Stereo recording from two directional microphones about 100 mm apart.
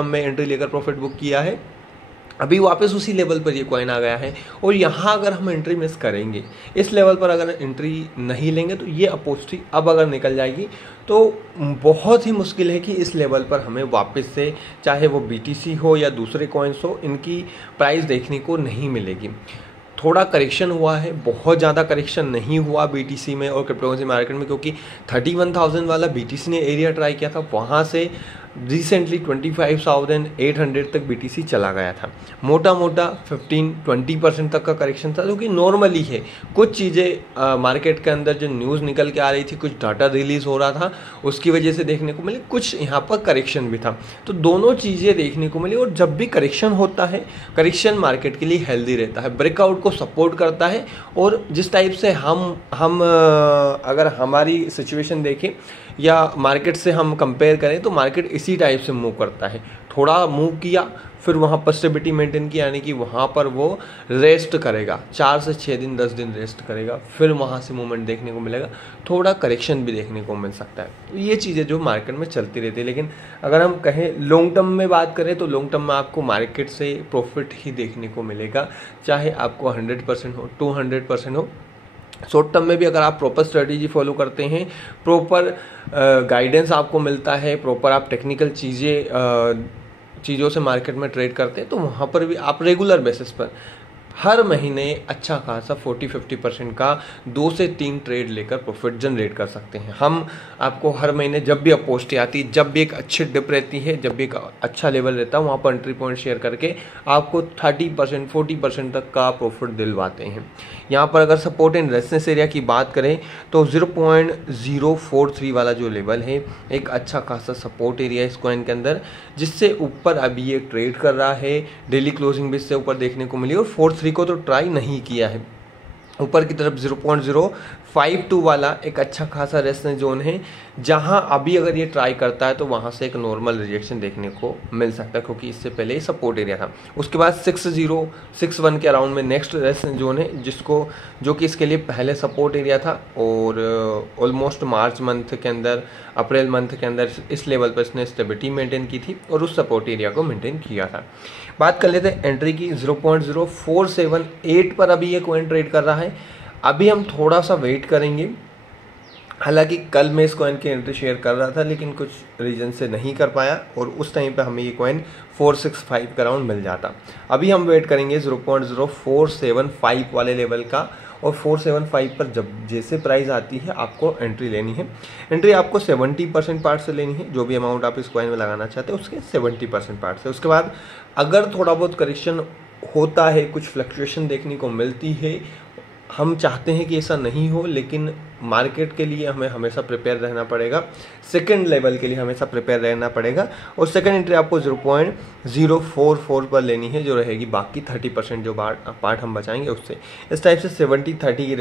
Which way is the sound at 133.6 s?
10° right (ahead or behind).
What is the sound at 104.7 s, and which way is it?
A man's voice, 15° left (ahead or behind).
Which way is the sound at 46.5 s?
15° right (ahead or behind).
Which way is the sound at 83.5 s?
10° left (ahead or behind).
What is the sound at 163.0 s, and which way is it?
Speech, centre (ahead or behind).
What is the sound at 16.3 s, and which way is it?
Speech, 20° right (ahead or behind).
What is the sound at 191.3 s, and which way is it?
Speech, 10° left (ahead or behind).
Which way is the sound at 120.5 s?
25° left (ahead or behind).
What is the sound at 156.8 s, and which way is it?
Speech, 10° right (ahead or behind).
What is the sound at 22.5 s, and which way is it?
Speech, centre (ahead or behind).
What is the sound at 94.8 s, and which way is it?
A man's voice, centre (ahead or behind).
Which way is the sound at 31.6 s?
5° left (ahead or behind).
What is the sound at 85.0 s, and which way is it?
Speech, 20° left (ahead or behind).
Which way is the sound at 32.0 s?
5° right (ahead or behind).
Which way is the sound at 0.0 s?
5° left (ahead or behind).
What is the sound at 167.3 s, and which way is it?
Speech, 10° right (ahead or behind).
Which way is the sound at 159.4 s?
5° right (ahead or behind).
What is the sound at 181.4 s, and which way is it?
Speech, 15° left (ahead or behind).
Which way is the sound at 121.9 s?
10° right (ahead or behind).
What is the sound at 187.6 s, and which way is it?
Speech, 15° left (ahead or behind).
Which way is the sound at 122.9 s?
5° left (ahead or behind).